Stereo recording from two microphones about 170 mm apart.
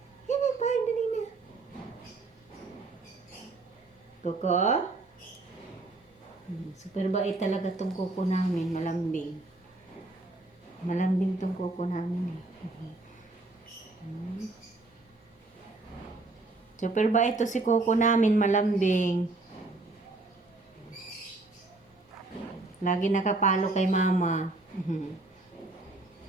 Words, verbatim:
ஏன் பாயிண்ட் நீனு Koko? Hmm, super bait talaga tong kuko namin, malambing. Malambing tong kuko namin eh. Hmm. Super bait to si kuko namin, malambing. Lagi nakapalo kay mama.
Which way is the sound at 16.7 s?
45° left (ahead or behind).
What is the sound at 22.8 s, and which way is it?
Speech, 50° left (ahead or behind).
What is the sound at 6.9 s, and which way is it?
Speech, 40° left (ahead or behind).